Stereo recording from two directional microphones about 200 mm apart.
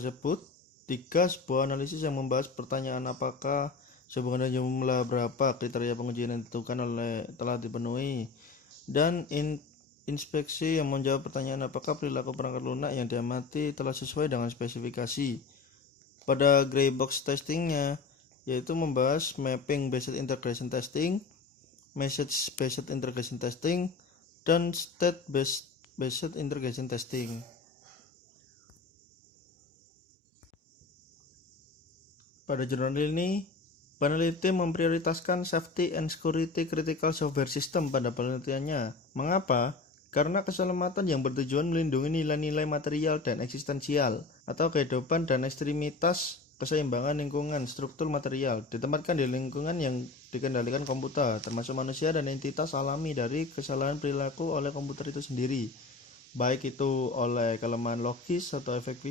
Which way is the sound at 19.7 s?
45° left (ahead or behind).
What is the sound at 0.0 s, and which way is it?
A man's voice, 45° left (ahead or behind).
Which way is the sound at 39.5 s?
45° left (ahead or behind).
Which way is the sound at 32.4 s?
45° left (ahead or behind).